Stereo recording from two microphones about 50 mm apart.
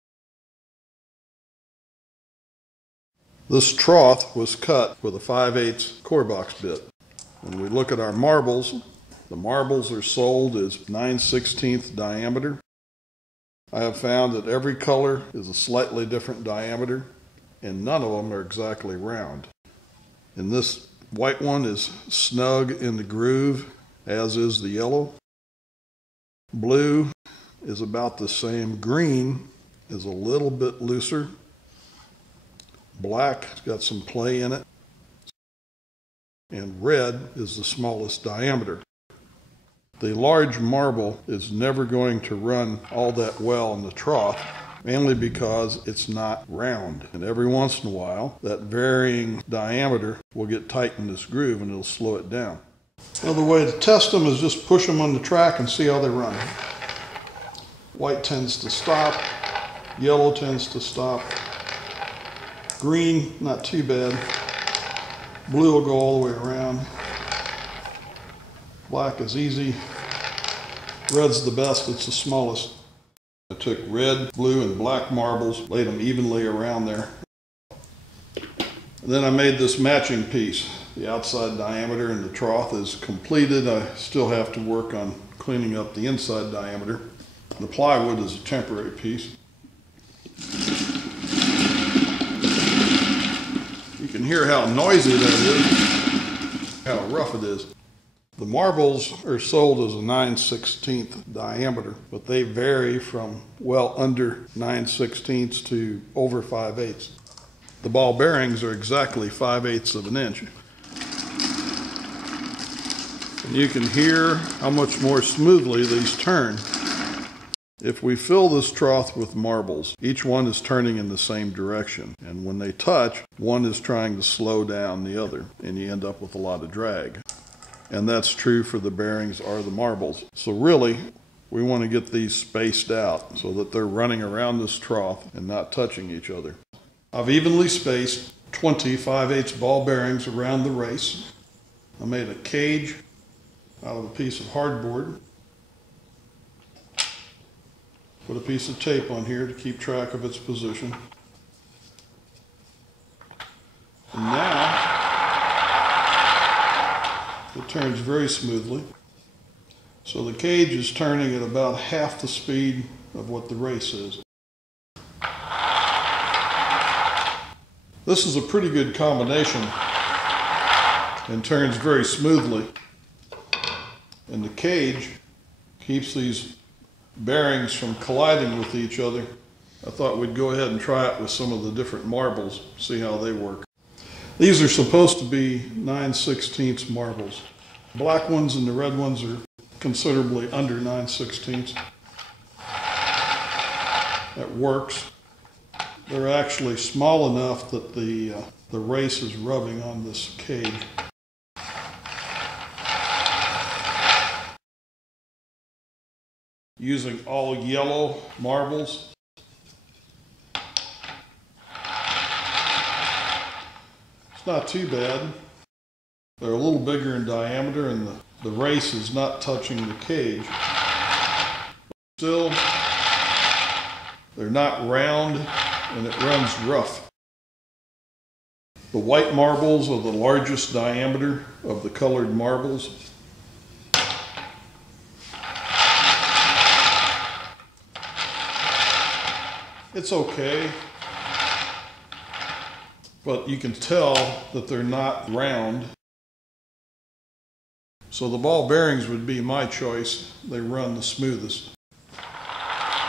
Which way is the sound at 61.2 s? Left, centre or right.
Centre.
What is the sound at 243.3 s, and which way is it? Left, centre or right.
Speech, centre.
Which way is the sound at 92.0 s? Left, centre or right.
Centre.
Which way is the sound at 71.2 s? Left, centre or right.
Centre.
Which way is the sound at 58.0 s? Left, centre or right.
Centre.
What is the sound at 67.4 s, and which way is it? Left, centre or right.
Ratchet, centre.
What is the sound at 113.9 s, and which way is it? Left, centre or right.
Speech, left.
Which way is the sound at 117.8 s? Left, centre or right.
Left.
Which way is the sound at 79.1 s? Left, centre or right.
Centre.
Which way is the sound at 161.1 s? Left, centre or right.
Centre.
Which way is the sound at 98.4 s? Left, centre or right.
Left.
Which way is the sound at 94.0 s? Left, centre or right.
Centre.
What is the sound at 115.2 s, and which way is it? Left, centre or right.
Speech, left.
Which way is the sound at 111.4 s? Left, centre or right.
Centre.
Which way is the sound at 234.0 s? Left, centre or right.
Centre.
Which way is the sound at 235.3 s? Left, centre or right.
Centre.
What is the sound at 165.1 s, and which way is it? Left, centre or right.
Mechanisms, centre.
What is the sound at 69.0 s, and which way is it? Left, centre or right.
Speech, centre.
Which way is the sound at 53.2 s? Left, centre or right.
Centre.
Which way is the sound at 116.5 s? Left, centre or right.
Centre.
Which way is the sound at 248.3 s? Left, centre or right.
Centre.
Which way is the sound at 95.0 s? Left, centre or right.
Centre.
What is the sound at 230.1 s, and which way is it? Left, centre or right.
Speech, centre.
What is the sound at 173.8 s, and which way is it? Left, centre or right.
Speech, centre.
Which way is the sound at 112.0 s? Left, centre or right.
Centre.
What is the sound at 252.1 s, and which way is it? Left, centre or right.
Mechanisms, centre.